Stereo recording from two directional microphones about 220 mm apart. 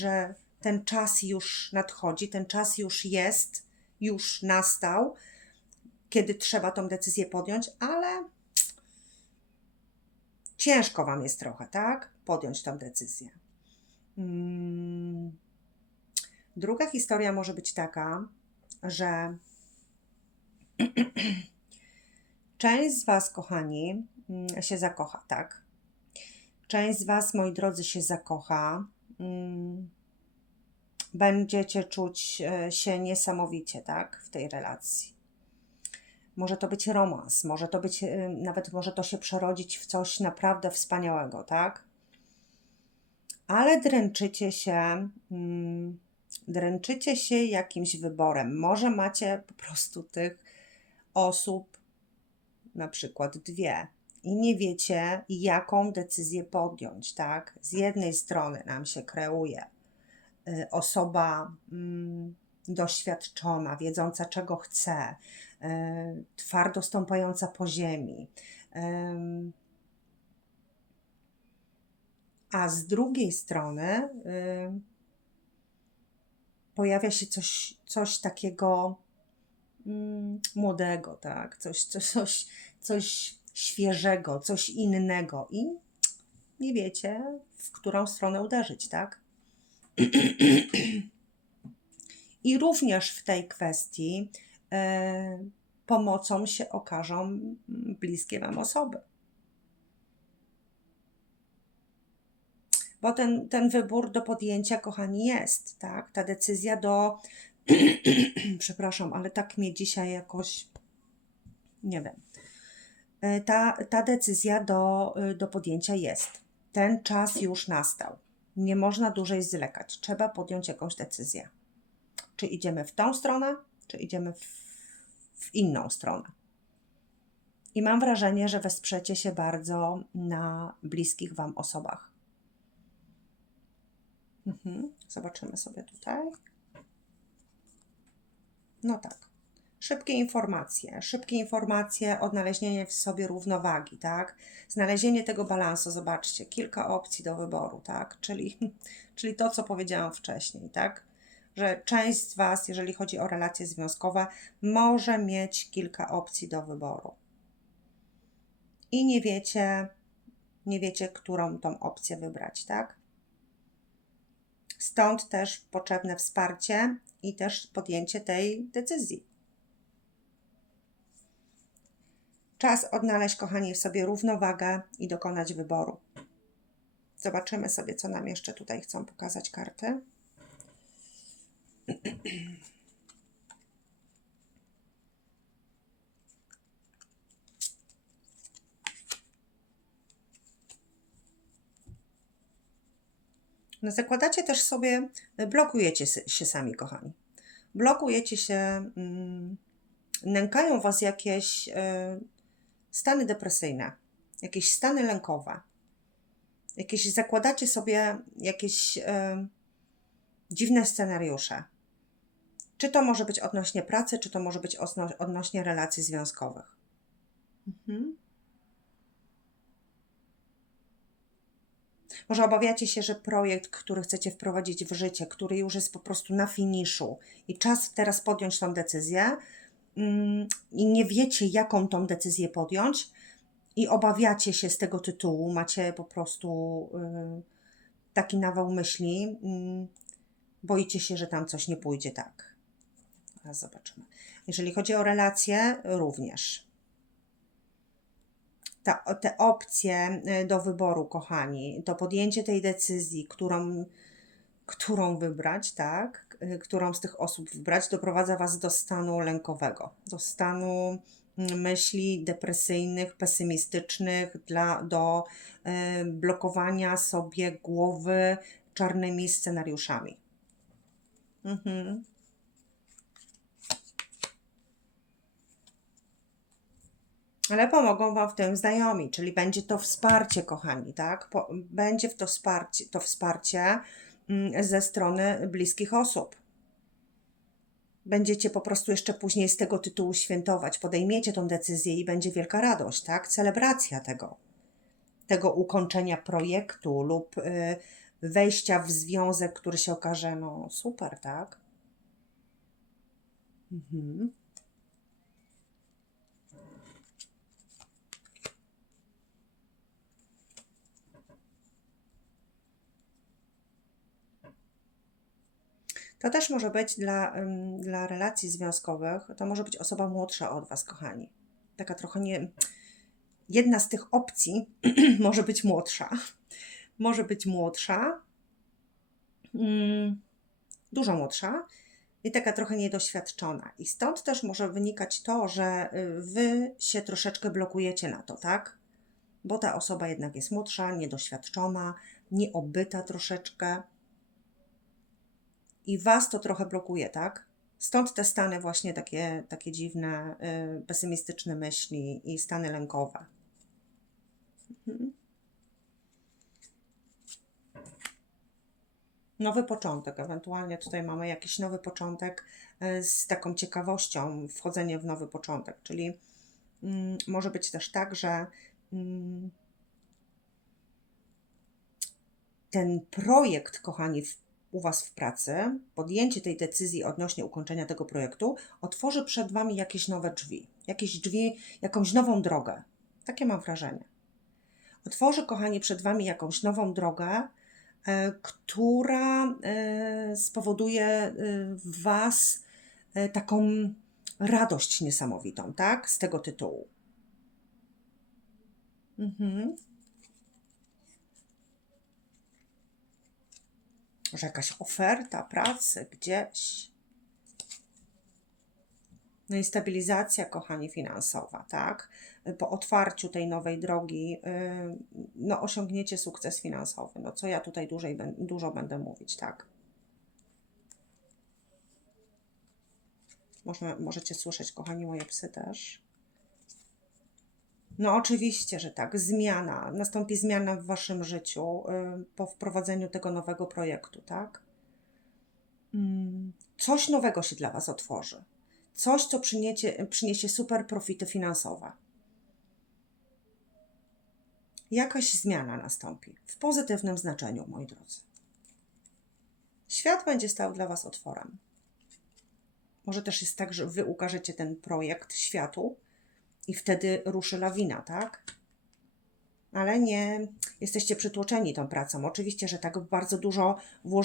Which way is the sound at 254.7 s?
35° left (ahead or behind).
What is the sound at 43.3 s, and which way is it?
Speech, 35° left (ahead or behind).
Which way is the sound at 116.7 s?
35° left (ahead or behind).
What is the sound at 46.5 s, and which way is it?
Speech, 35° left (ahead or behind).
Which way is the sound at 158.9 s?
30° left (ahead or behind).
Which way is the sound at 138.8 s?
35° left (ahead or behind).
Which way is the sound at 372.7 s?
35° left (ahead or behind).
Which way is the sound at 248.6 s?
35° left (ahead or behind).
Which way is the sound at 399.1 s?
35° left (ahead or behind).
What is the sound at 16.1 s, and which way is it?
Speech, 35° left (ahead or behind).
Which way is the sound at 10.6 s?
35° left (ahead or behind).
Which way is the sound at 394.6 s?
35° left (ahead or behind).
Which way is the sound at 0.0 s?
35° left (ahead or behind).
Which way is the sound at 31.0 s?
35° left (ahead or behind).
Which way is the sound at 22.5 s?
35° left (ahead or behind).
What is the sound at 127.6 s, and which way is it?
Speech, 30° left (ahead or behind).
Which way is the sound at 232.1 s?
35° left (ahead or behind).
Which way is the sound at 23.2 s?
35° left (ahead or behind).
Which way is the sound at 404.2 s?
35° left (ahead or behind).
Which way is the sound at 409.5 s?
35° left (ahead or behind).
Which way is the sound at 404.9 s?
35° left (ahead or behind).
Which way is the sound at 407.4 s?
25° left (ahead or behind).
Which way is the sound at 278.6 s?
35° left (ahead or behind).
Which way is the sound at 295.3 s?
40° left (ahead or behind).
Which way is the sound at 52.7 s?
35° left (ahead or behind).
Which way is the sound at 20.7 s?
35° left (ahead or behind).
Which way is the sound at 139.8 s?
35° left (ahead or behind).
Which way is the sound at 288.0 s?
35° left (ahead or behind).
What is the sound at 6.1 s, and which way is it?
Speech, 35° left (ahead or behind).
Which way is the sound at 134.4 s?
30° left (ahead or behind).